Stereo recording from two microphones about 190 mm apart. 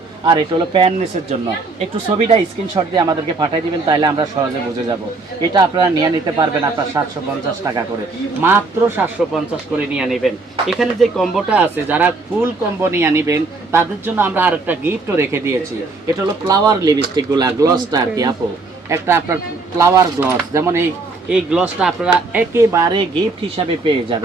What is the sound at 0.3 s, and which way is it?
Speech, 30° right (ahead or behind).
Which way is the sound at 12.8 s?
15° right (ahead or behind).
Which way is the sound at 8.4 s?
10° right (ahead or behind).